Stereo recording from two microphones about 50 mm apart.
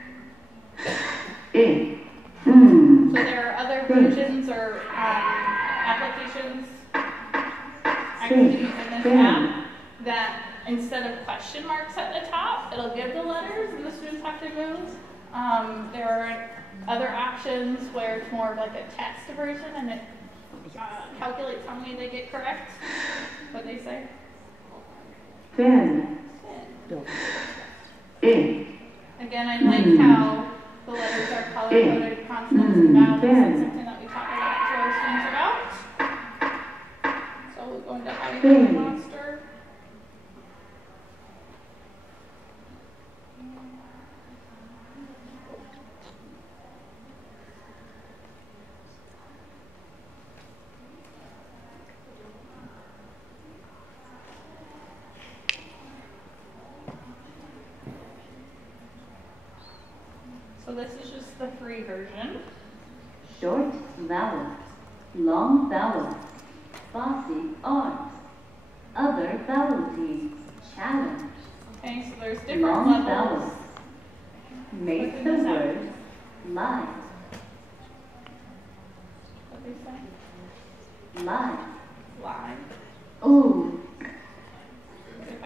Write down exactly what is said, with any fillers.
So there are other versions or um, applications, activities in this app that instead of question marks at the top, it'll give the letters and the students have to move. Um, there are other options where it's more of like a text version and it uh, calculates how many they get correct. What they say? Ten. Ten. Eight. Again, I like how the letters are color-coded, consonants and vowels. That's something that we talk a lot to our students about. So we'll go into how you make a monster. So this is just the free version. Short vowels, long vowels, bossy R's, other vowel teams, challenge. Okay, so there's different long levels. Vowels. Make the word live. What they say? Live. Live. Ooh. If I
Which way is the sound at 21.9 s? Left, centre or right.
Centre.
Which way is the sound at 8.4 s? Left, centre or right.
Centre.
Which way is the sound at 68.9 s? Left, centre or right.
Centre.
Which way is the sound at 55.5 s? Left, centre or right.
Centre.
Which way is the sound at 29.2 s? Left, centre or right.
Centre.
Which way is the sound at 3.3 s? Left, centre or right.
Right.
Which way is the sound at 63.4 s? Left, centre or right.
Centre.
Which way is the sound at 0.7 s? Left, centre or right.
Centre.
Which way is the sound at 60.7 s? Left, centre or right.
Centre.